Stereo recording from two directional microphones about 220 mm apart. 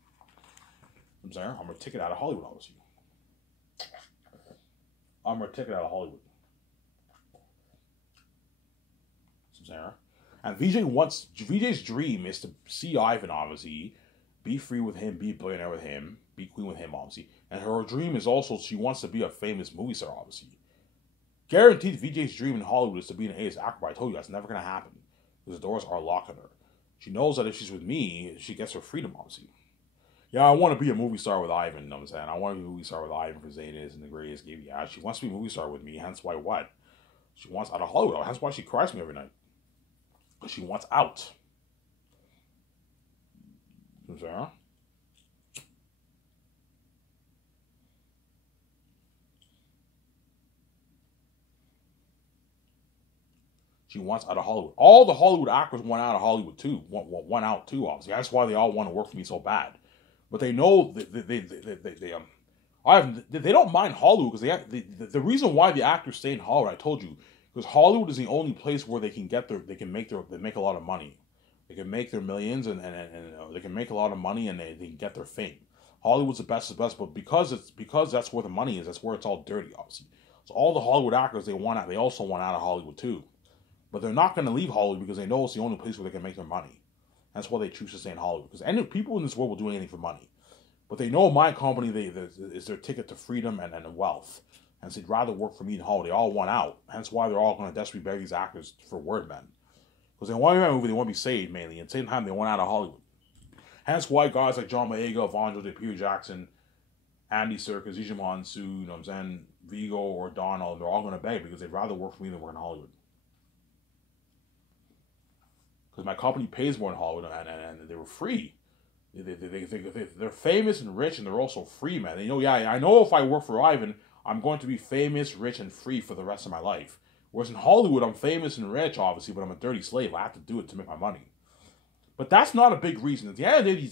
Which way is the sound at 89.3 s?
20° left (ahead or behind).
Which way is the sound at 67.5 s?
15° left (ahead or behind).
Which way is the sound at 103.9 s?
25° left (ahead or behind).